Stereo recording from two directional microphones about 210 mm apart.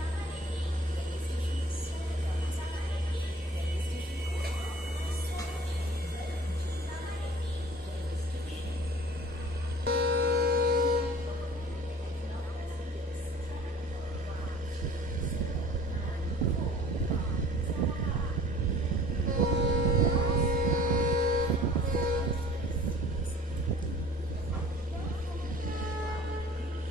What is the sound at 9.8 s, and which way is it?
Vehicle, 50° right (ahead or behind).